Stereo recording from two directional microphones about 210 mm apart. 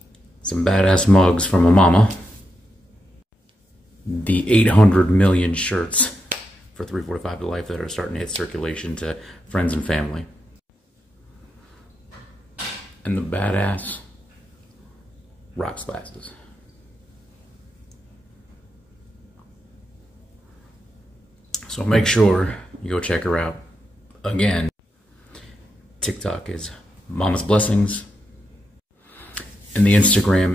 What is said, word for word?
Some badass mugs from a mama. The eight hundred million shirts for three forty-five to Life that are starting to hit circulation to friends and family. And the badass rocks glasses. So make sure you go check her out. Again, TikTok is Mama's Blessings. And the Instagram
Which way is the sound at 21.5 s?
5° left (ahead or behind).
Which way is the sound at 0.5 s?
5° left (ahead or behind).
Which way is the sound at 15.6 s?
5° left (ahead or behind).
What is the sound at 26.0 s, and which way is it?
Speech, centre (ahead or behind).